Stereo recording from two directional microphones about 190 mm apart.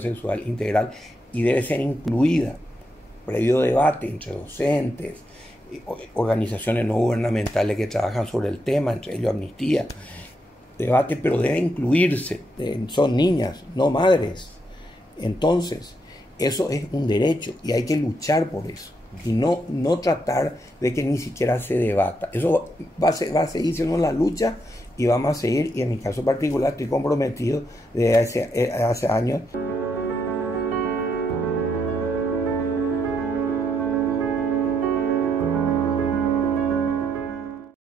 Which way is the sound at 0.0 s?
10° left (ahead or behind).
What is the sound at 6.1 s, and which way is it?
Speech, 5° left (ahead or behind).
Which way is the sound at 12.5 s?
25° left (ahead or behind).